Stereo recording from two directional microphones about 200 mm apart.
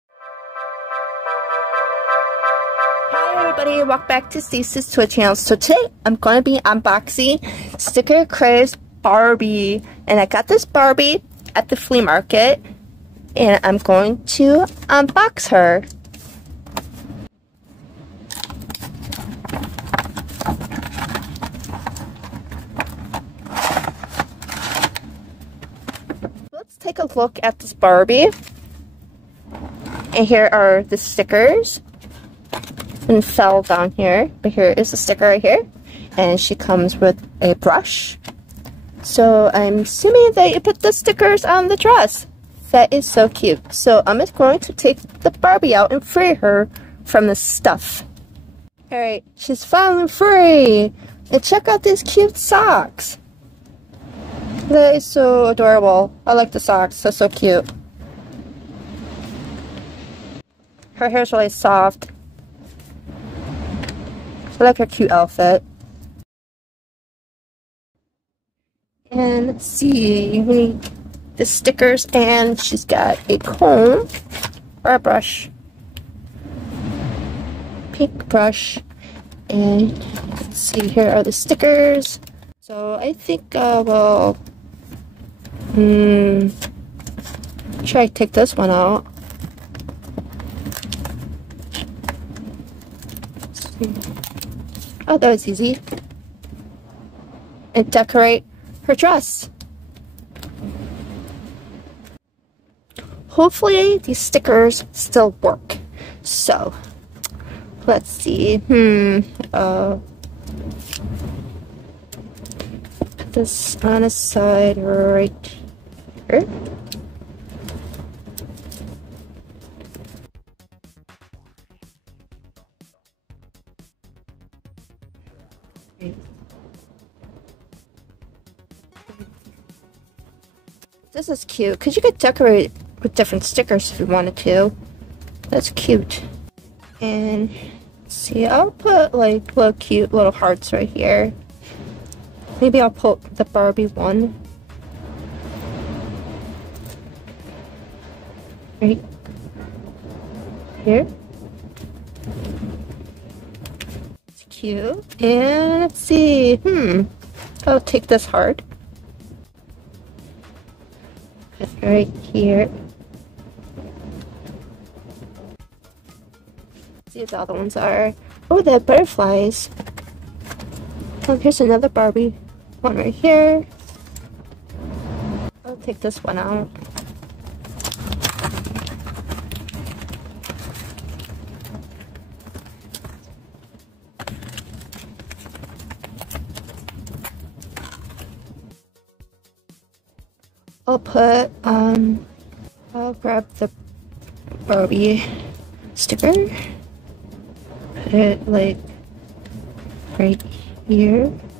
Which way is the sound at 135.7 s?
40° right (ahead or behind).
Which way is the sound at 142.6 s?
30° right (ahead or behind).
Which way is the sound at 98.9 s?
30° right (ahead or behind).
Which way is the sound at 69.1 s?
20° right (ahead or behind).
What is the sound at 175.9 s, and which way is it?
A woman's voice, 35° right (ahead or behind).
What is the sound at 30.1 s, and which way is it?
A woman's voice, 10° right (ahead or behind).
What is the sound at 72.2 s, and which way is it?
Speech, 15° right (ahead or behind).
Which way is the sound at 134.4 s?
40° right (ahead or behind).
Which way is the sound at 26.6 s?
15° right (ahead or behind).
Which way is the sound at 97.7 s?
20° right (ahead or behind).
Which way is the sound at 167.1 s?
30° right (ahead or behind).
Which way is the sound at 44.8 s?
15° right (ahead or behind).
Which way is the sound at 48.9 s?
10° right (ahead or behind).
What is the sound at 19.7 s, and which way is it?
Clip-clop, 20° right (ahead or behind).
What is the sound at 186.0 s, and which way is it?
Clip-clop, 25° right (ahead or behind).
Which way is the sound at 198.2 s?
35° right (ahead or behind).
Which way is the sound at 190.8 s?
35° right (ahead or behind).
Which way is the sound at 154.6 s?
30° right (ahead or behind).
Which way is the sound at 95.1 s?
30° right (ahead or behind).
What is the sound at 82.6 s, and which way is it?
Speech, 30° right (ahead or behind).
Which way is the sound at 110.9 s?
5° right (ahead or behind).